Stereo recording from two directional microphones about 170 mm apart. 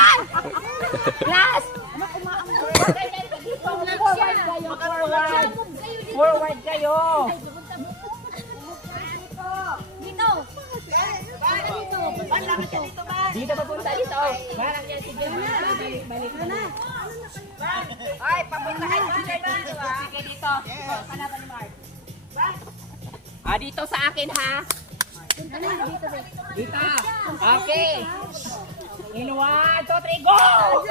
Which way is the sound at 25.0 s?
25° right (ahead or behind).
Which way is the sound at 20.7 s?
15° right (ahead or behind).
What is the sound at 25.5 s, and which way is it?
A child's voice, 60° right (ahead or behind).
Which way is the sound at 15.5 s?
65° right (ahead or behind).